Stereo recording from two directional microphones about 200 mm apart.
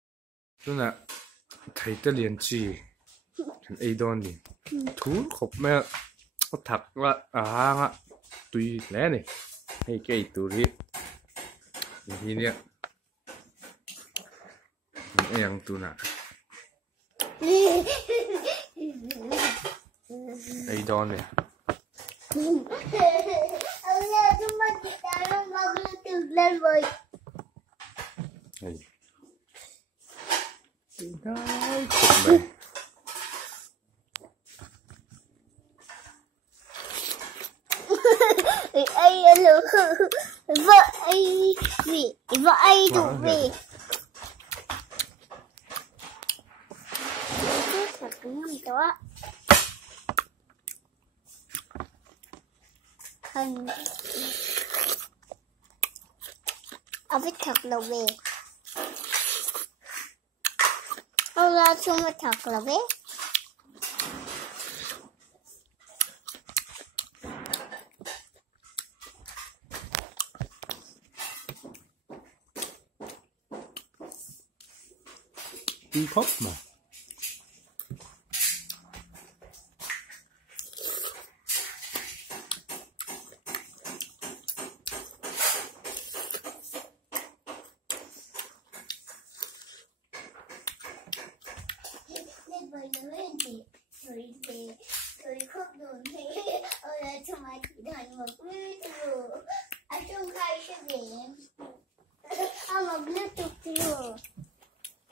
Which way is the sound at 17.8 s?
Centre (ahead or behind).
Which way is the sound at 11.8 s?
20° left (ahead or behind).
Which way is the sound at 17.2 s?
20° left (ahead or behind).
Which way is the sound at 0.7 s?
5° left (ahead or behind).